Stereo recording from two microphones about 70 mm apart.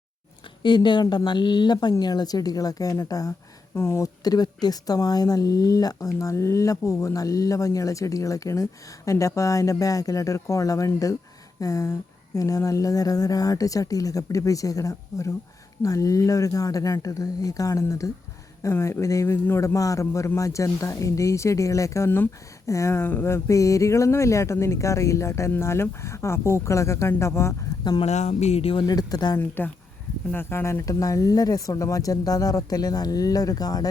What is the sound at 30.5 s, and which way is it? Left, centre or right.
Speech, left.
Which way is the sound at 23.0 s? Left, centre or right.
Left.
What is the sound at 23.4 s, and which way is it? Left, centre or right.
Speech, left.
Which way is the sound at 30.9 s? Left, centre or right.
Left.